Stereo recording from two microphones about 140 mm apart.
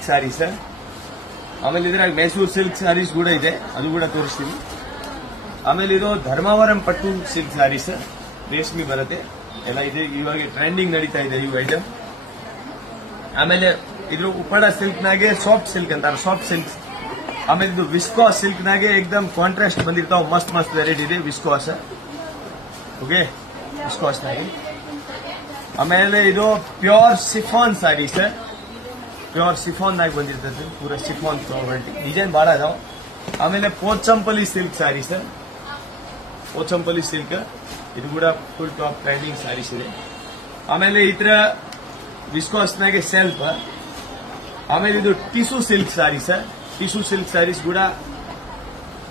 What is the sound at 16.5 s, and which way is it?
Speech, 25° right (ahead or behind).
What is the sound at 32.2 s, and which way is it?
Speech, 30° right (ahead or behind).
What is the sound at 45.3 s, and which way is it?
Speech, 30° right (ahead or behind).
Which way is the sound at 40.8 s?
30° right (ahead or behind).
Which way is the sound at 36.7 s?
30° right (ahead or behind).